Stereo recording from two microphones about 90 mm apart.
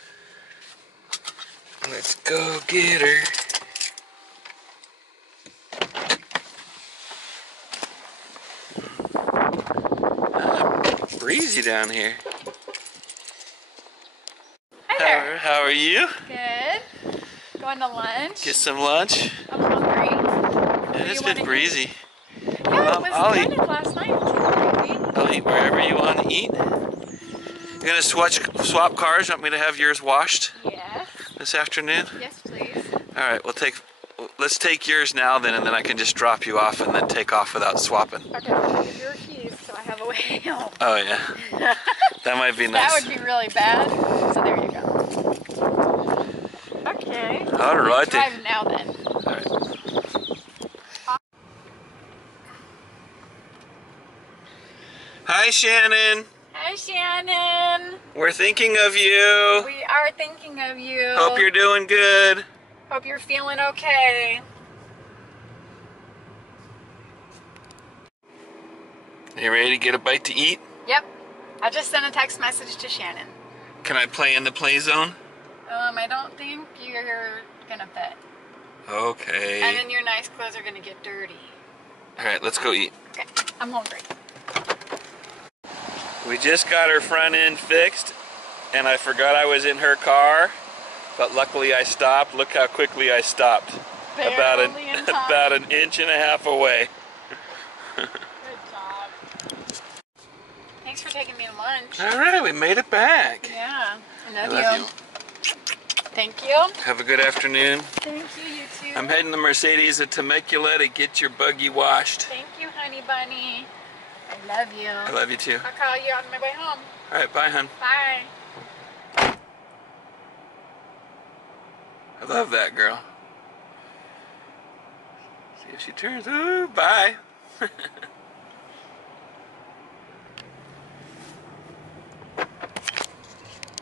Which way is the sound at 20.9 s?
Centre (ahead or behind).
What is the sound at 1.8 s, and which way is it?
Speech, 15° right (ahead or behind).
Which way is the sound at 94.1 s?
5° right (ahead or behind).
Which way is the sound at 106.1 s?
20° right (ahead or behind).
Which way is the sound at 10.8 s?
20° right (ahead or behind).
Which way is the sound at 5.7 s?
15° right (ahead or behind).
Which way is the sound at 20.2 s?
40° right (ahead or behind).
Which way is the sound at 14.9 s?
Centre (ahead or behind).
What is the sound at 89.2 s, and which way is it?
Speech, 20° right (ahead or behind).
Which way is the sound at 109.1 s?
30° left (ahead or behind).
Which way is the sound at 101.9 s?
10° right (ahead or behind).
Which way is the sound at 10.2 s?
50° left (ahead or behind).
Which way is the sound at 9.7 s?
60° left (ahead or behind).